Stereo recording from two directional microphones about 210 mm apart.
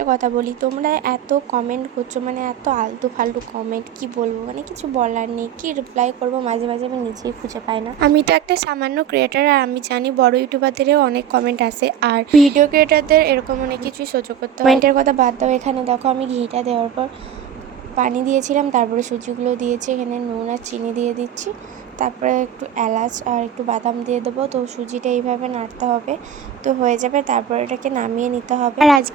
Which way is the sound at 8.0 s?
50° right (ahead or behind).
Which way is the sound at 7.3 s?
15° right (ahead or behind).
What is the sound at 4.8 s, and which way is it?
Speech, 35° right (ahead or behind).